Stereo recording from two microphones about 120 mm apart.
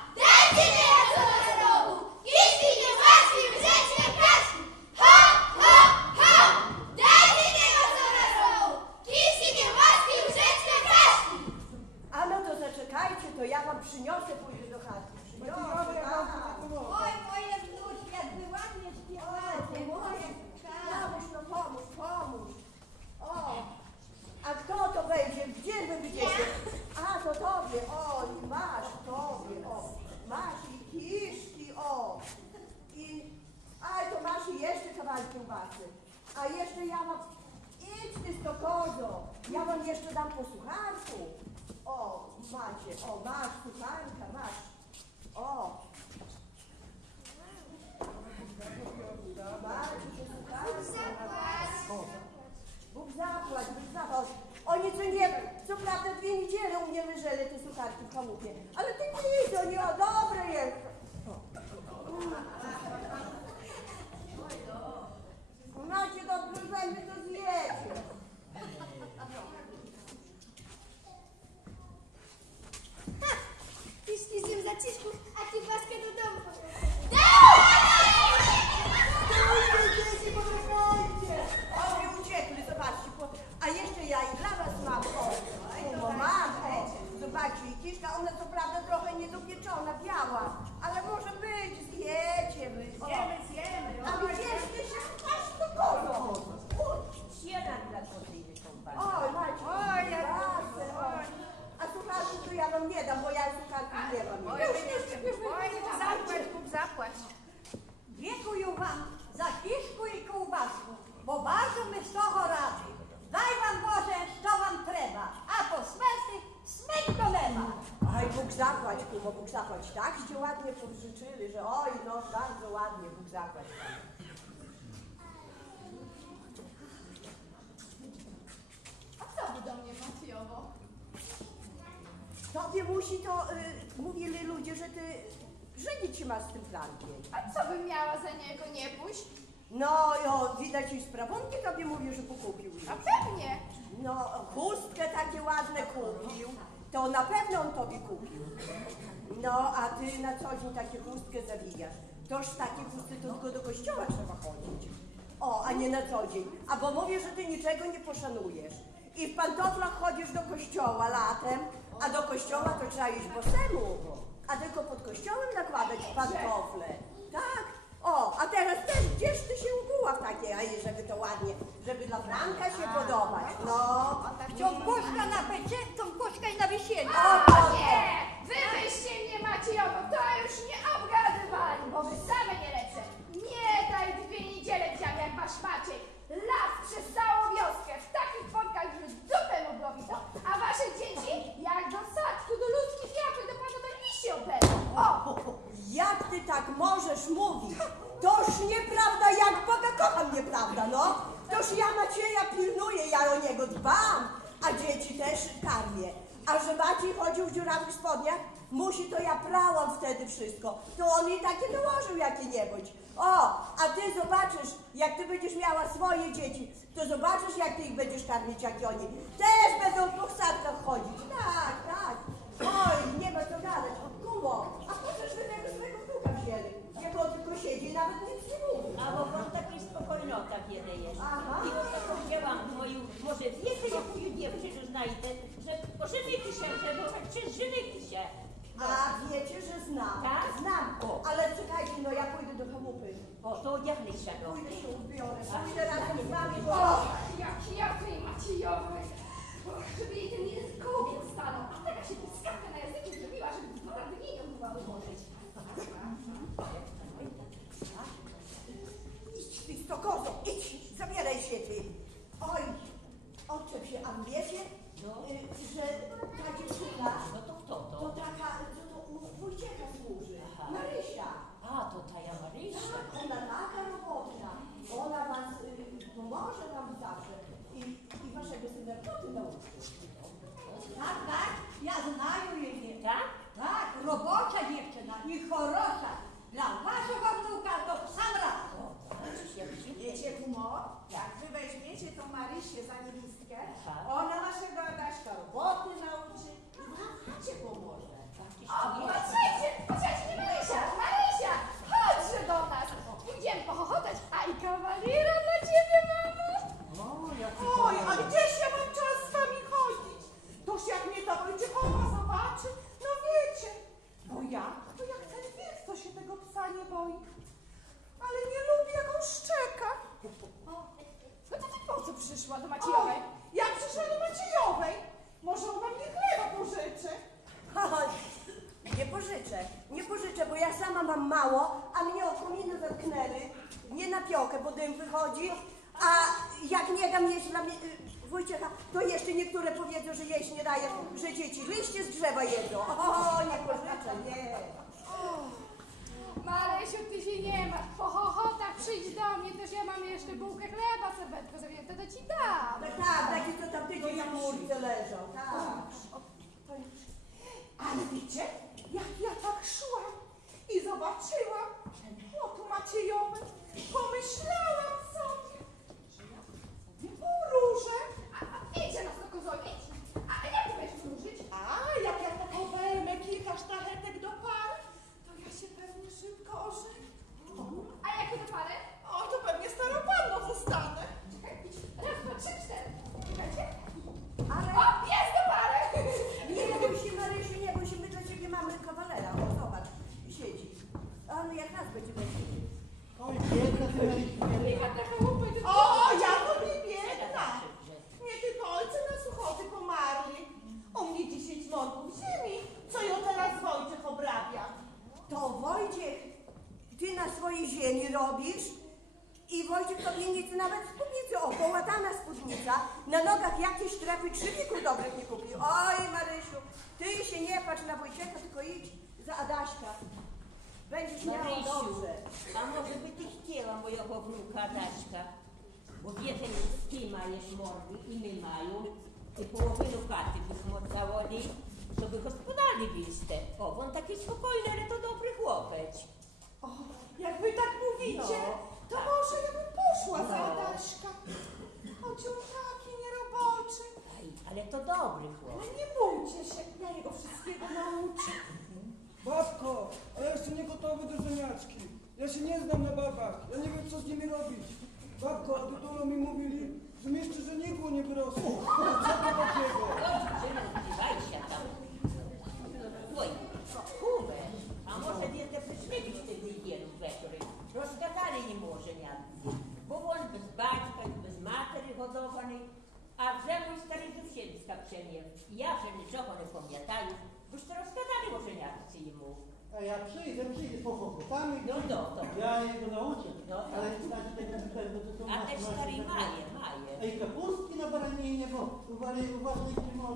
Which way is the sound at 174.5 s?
5° right (ahead or behind).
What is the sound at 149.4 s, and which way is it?
Speech, 15° right (ahead or behind).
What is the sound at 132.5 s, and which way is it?
Speech, 10° right (ahead or behind).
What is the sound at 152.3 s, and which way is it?
Speech, 10° right (ahead or behind).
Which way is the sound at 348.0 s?
20° right (ahead or behind).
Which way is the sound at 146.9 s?
15° right (ahead or behind).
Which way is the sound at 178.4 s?
5° right (ahead or behind).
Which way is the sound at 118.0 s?
10° right (ahead or behind).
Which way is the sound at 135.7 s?
10° right (ahead or behind).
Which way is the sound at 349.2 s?
15° right (ahead or behind).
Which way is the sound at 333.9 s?
15° right (ahead or behind).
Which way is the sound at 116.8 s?
10° right (ahead or behind).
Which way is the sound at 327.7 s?
15° right (ahead or behind).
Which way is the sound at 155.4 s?
15° right (ahead or behind).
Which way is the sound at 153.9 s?
15° right (ahead or behind).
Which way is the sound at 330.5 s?
20° right (ahead or behind).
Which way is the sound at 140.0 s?
10° right (ahead or behind).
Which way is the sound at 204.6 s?
25° right (ahead or behind).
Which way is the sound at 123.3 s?
15° right (ahead or behind).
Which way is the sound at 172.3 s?
15° right (ahead or behind).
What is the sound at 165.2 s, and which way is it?
A woman's voice, 10° right (ahead or behind).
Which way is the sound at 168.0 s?
15° right (ahead or behind).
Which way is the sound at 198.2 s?
25° right (ahead or behind).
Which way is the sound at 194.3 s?
25° right (ahead or behind).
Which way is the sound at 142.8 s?
Centre (ahead or behind).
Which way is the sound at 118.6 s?
25° right (ahead or behind).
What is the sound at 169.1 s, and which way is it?
Music, 15° right (ahead or behind).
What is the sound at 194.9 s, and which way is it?
Thump, 5° right (ahead or behind).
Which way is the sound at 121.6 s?
20° right (ahead or behind).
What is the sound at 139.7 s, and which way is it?
Speech, 10° right (ahead or behind).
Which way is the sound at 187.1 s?
15° right (ahead or behind).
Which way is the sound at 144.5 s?
10° right (ahead or behind).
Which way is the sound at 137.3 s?
5° right (ahead or behind).